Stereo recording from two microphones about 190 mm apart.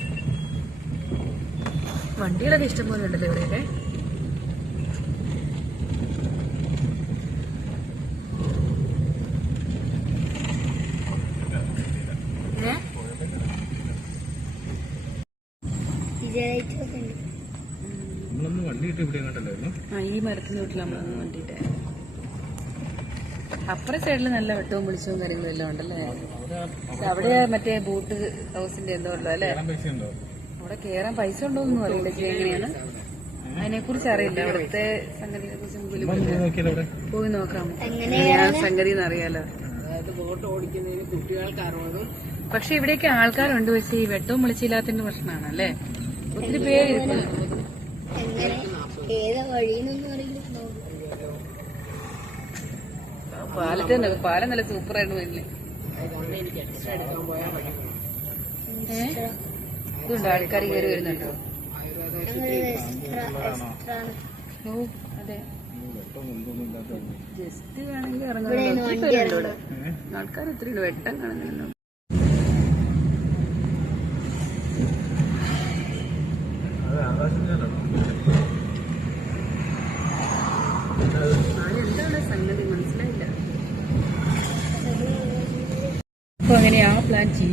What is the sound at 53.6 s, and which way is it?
A man's voice, centre (ahead or behind).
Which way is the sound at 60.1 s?
Centre (ahead or behind).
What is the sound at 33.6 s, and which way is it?
Speech, centre (ahead or behind).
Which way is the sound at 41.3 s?
45° right (ahead or behind).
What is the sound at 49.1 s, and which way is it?
A woman's voice, 15° right (ahead or behind).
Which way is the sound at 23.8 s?
10° right (ahead or behind).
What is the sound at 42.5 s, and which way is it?
Speech, centre (ahead or behind).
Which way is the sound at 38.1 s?
10° right (ahead or behind).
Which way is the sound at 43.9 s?
5° right (ahead or behind).